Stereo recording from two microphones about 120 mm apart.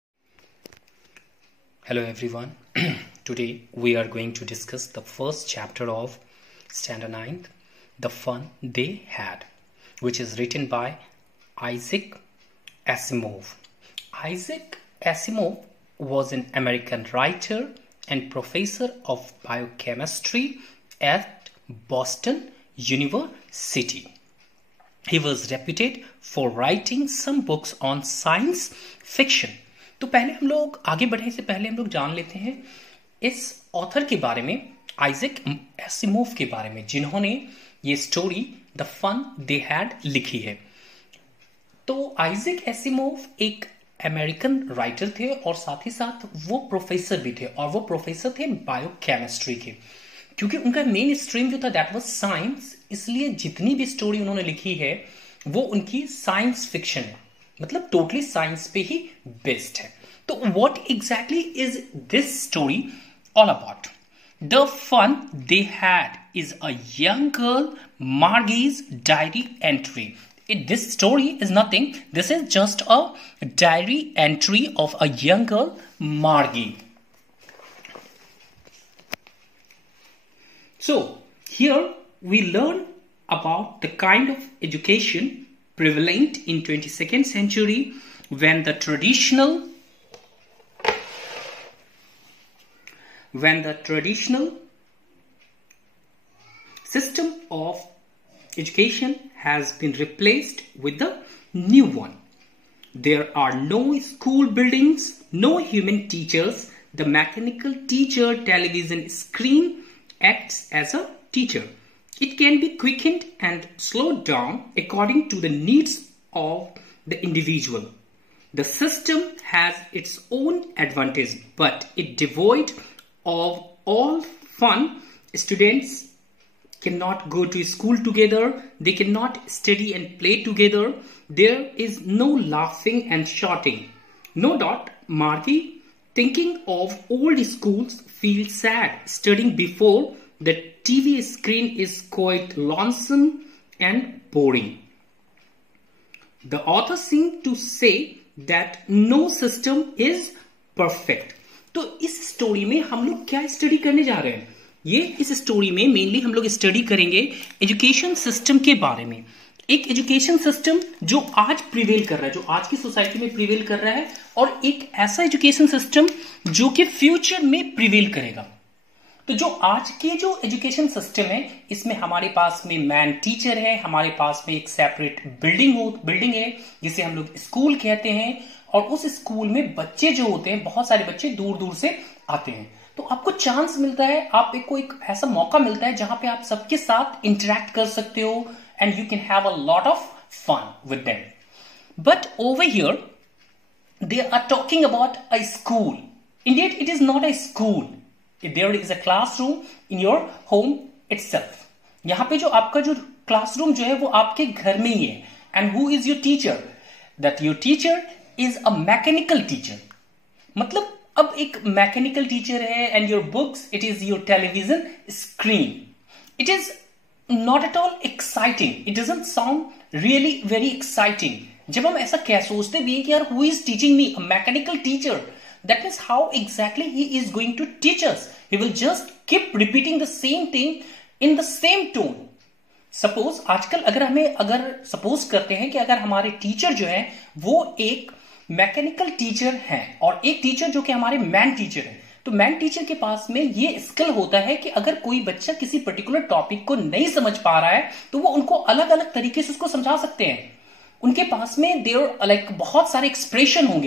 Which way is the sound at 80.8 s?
25° left (ahead or behind).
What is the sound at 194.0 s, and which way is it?
Speech, 5° left (ahead or behind).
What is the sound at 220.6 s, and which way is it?
Speech, centre (ahead or behind).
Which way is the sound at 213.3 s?
Centre (ahead or behind).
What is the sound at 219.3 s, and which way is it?
A woman's voice, 25° left (ahead or behind).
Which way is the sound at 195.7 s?
25° left (ahead or behind).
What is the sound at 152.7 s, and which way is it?
Speech, 15° left (ahead or behind).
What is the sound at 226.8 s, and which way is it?
A woman's voice, 25° right (ahead or behind).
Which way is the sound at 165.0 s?
Centre (ahead or behind).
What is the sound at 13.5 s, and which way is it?
Cutlery, centre (ahead or behind).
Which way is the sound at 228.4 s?
25° left (ahead or behind).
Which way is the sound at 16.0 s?
5° left (ahead or behind).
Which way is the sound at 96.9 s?
15° left (ahead or behind).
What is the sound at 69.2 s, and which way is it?
Speech, 5° left (ahead or behind).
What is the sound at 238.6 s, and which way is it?
Speech, 25° left (ahead or behind).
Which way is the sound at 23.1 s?
Centre (ahead or behind).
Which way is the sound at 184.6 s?
25° left (ahead or behind).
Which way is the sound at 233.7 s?
25° left (ahead or behind).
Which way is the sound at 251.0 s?
25° left (ahead or behind).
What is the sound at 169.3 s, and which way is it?
Speech, 25° left (ahead or behind).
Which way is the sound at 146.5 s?
25° left (ahead or behind).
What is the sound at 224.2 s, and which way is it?
A woman's voice, 20° left (ahead or behind).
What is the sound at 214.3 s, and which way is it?
A woman's voice, 25° left (ahead or behind).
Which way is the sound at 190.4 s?
25° left (ahead or behind).